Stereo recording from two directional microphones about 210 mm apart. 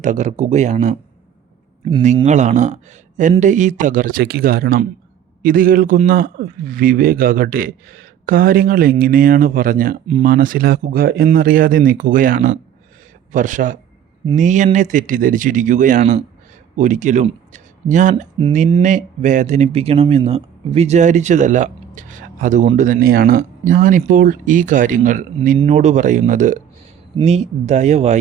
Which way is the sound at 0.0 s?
35° right (ahead or behind).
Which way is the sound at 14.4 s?
35° right (ahead or behind).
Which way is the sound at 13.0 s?
40° right (ahead or behind).